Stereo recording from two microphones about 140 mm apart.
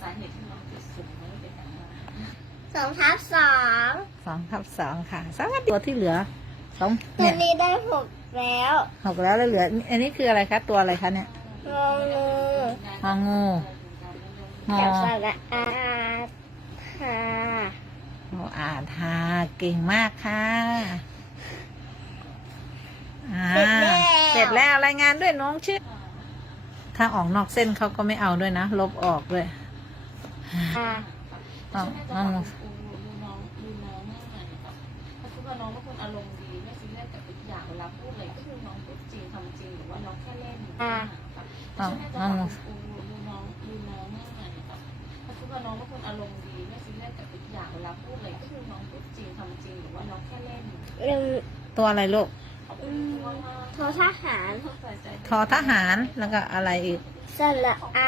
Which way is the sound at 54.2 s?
30° right (ahead or behind).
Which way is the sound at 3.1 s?
30° right (ahead or behind).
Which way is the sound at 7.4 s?
55° right (ahead or behind).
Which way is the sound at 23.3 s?
Centre (ahead or behind).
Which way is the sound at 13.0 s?
10° right (ahead or behind).